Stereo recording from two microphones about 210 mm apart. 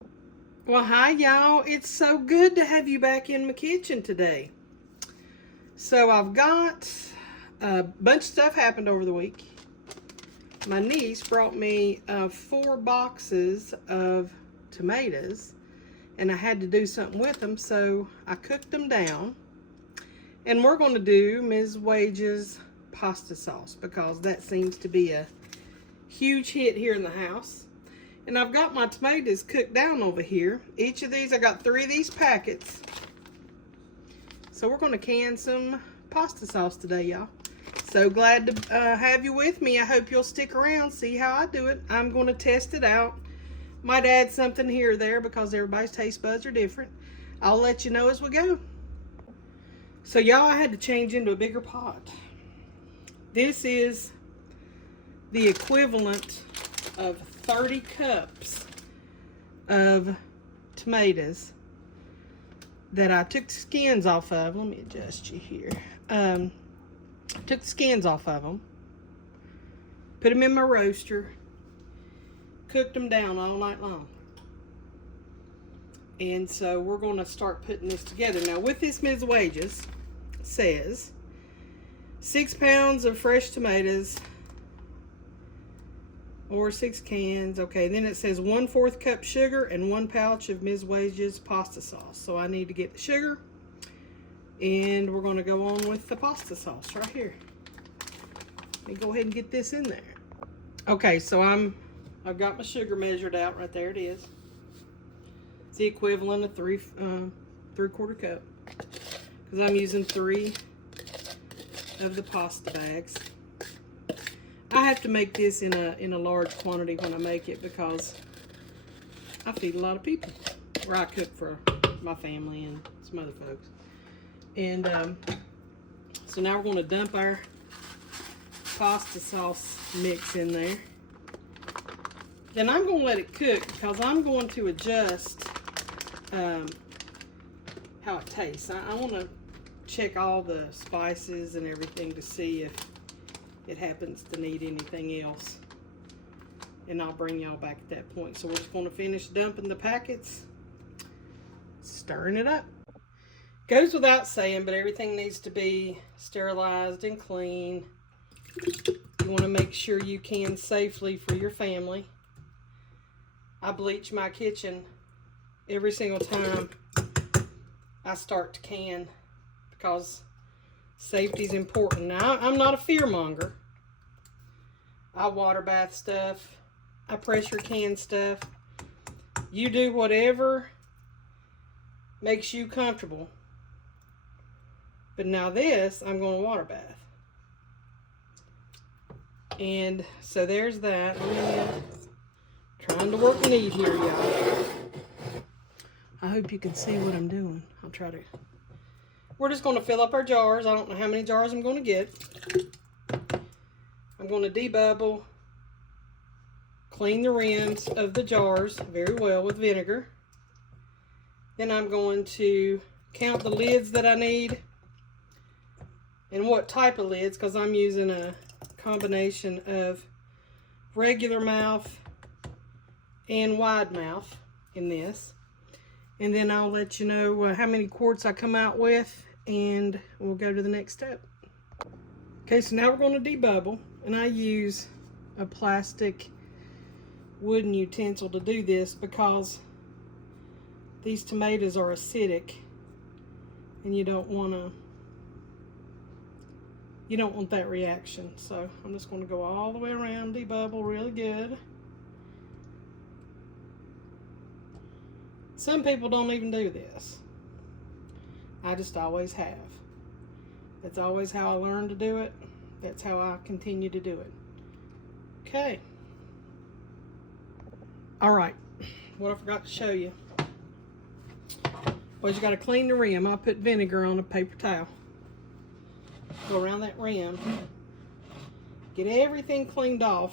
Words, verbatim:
Well, hi y'all. It's so good to have you back in my kitchen today. So I've got a bunch of stuff happened over the week. My niece brought me uh, four boxes of tomatoes, and I had to do something with them, so I cooked them down. And we're going to do Miz Wage's pasta sauce because that seems to be a huge hit here in the house. And I've got my tomatoes cooked down over here. Each of these, I got three of these packets. So we're going to can some pasta sauce today, y'all. So glad to uh, have you with me. I hope you'll stick around, see how I do it. I'm going to test it out. Might add something here or there because everybody's taste buds are different. I'll let you know as we go. So y'all, I had to change into a bigger pot. This is the equivalent of thirty cups of tomatoes that I took the skins off of. Let me adjust you here. Um, took the skins off of them, put them in my roaster, cooked them down all night long. And so we're going to start putting this together. Now with this Miz Wage's, it says six pounds of fresh tomatoes, or six cans. Okay, then it says one fourth cup sugar and one pouch of Miz Wage's pasta sauce. So I need to get the sugar, and we're going to go on with the pasta sauce right here. Let me go ahead and get this in there. Okay, so I'm I've got my sugar measured out right there. It is. It's the equivalent of three uh, three quarter cup because I'm using three of the pasta bags. I have to make this in a in a large quantity when I make it because I feed a lot of people, or I cook for my family and some other folks. And um, so now we're going to dump our pasta sauce mix in there. Then I'm going to let it cook because I'm going to adjust um, how it tastes. I, I want to check all the spices and everything to see if it happens to need anything else, and I'll bring y'all back at that point. So we're just going to finish dumping the packets, stirring it up. Goes without saying, but everything needs to be sterilized and clean. You want to make sure you can safely for your family. I bleach my kitchen every single time I start to can because safety is important. Now, I'm not a fearmonger. I water bath stuff. I pressure can stuff. You do whatever makes you comfortable. But now this, I'm going to water bath. And so there's that. I'm trying to work neat here, y'all. I hope you can see what I'm doing. I'll try to... We're just going to fill up our jars. I don't know how many jars I'm going to get. I'm going to debubble, clean the rims of the jars very well with vinegar. Then I'm going to count the lids that I need and what type of lids, because I'm using a combination of regular mouth and wide mouth in this. And then I'll let you know uh, how many quarts I come out with, and we'll go to the next step. Okay, so now we're going to debubble, and I use a plastic wooden utensil to do this because these tomatoes are acidic, and you don't want to, you don't want that reaction. So I'm just going to go all the way around, debubble really good. Some people don't even do this. I just always have. That's always how I learned to do it. That's how I continue to do it. Okay. All right. What I forgot to show you was you got to clean the rim. I put vinegar on a paper towel. Go around that rim. Get everything cleaned off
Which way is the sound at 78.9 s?
45° left (ahead or behind).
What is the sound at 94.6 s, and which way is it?
Mantra, 45° left (ahead or behind).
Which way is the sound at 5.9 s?
45° left (ahead or behind).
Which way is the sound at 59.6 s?
45° left (ahead or behind).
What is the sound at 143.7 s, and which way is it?
Speech, 40° left (ahead or behind).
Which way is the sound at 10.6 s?
45° left (ahead or behind).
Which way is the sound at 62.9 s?
45° left (ahead or behind).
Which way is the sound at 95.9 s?
45° left (ahead or behind).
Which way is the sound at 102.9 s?
40° left (ahead or behind).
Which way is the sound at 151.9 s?
45° left (ahead or behind).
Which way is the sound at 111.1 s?
Centre (ahead or behind).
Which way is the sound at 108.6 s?
Centre (ahead or behind).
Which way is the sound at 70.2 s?
45° left (ahead or behind).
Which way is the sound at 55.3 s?
45° left (ahead or behind).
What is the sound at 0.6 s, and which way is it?
A woman's voice, 40° left (ahead or behind).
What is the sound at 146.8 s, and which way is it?
Speech, 40° left (ahead or behind).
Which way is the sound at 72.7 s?
25° left (ahead or behind).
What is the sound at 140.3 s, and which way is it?
Speech, 45° left (ahead or behind).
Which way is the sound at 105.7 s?
40° left (ahead or behind).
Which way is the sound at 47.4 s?
45° left (ahead or behind).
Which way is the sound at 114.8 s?
45° left (ahead or behind).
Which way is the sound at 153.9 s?
25° left (ahead or behind).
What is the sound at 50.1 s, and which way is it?
A woman's voice, 45° left (ahead or behind).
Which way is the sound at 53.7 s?
30° left (ahead or behind).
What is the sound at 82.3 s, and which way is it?
Speech, 45° left (ahead or behind).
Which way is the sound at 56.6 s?
25° left (ahead or behind).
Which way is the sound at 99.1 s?
45° left (ahead or behind).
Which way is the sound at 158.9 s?
25° left (ahead or behind).